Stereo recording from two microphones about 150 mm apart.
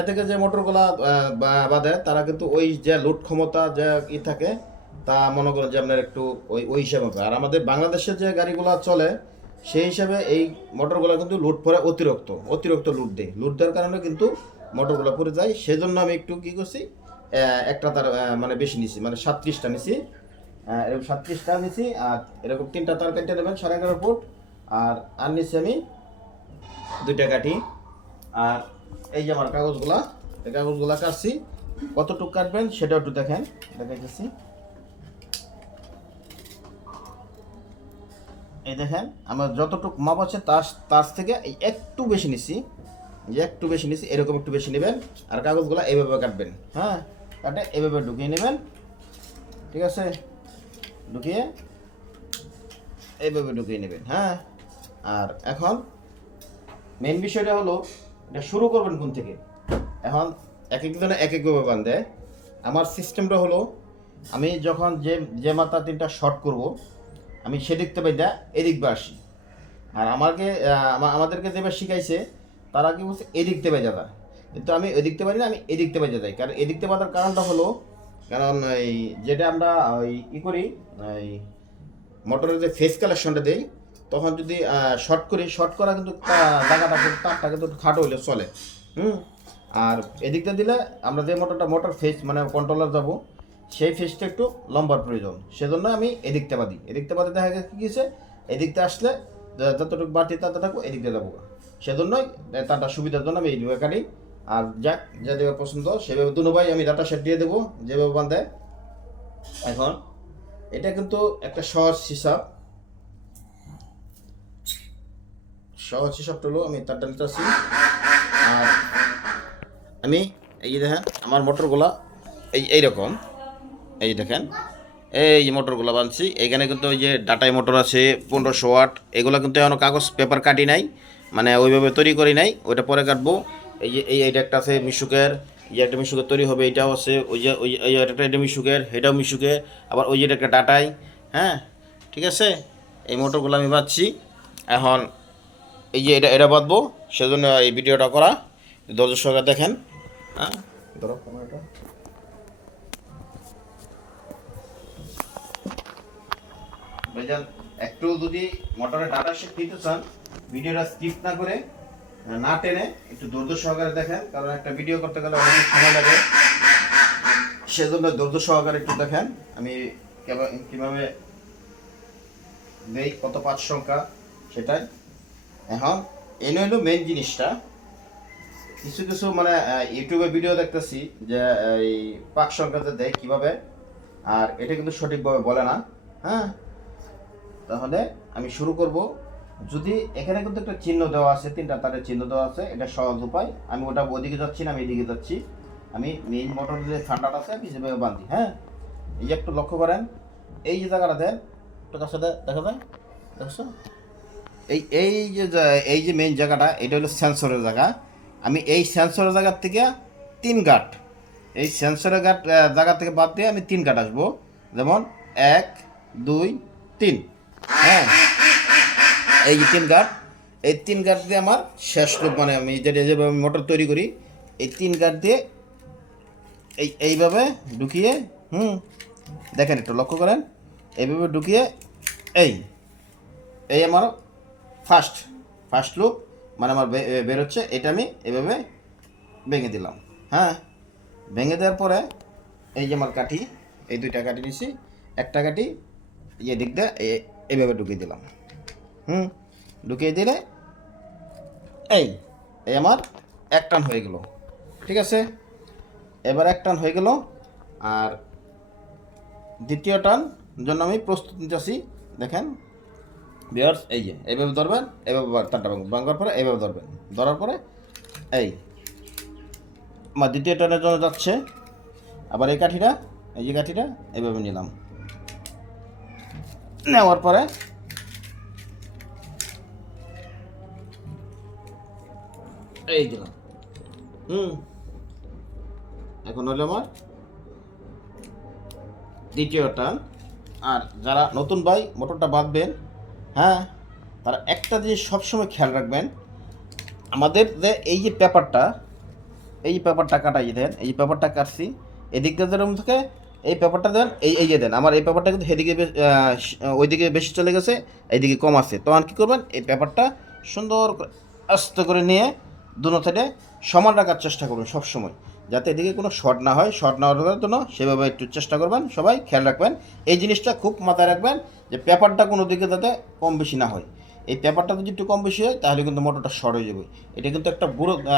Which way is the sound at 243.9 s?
90° right.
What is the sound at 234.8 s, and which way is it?
A man's voice, 55° right (ahead or behind).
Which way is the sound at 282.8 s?
35° right (ahead or behind).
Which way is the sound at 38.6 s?
30° right (ahead or behind).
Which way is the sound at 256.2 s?
55° right (ahead or behind).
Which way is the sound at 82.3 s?
90° right.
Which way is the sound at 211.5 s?
70° right (ahead or behind).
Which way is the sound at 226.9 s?
55° right (ahead or behind).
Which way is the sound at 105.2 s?
85° right.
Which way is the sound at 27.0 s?
90° right.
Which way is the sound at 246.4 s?
65° right (ahead or behind).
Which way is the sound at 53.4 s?
60° right (ahead or behind).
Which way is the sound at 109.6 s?
90° right.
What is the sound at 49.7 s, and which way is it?
A man's voice, 40° right (ahead or behind).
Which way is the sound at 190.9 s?
35° right (ahead or behind).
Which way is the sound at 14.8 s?
75° right (ahead or behind).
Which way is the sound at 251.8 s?
45° right (ahead or behind).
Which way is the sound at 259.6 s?
50° right (ahead or behind).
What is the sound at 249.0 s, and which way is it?
A man's voice, 65° right (ahead or behind).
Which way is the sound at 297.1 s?
50° right (ahead or behind).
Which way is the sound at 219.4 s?
75° right (ahead or behind).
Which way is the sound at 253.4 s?
85° right.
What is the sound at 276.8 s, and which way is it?
Speech, 20° right (ahead or behind).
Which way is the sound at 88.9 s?
85° right.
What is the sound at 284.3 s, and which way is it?
Speech, 35° right (ahead or behind).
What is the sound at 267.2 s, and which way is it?
Speech, 60° right (ahead or behind).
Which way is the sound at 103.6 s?
60° right (ahead or behind).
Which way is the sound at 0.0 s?
85° right.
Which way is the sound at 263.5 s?
75° right (ahead or behind).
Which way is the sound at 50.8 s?
30° right (ahead or behind).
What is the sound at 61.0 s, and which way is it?
Speech, 80° right.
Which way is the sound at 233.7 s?
55° right (ahead or behind).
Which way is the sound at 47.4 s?
40° right (ahead or behind).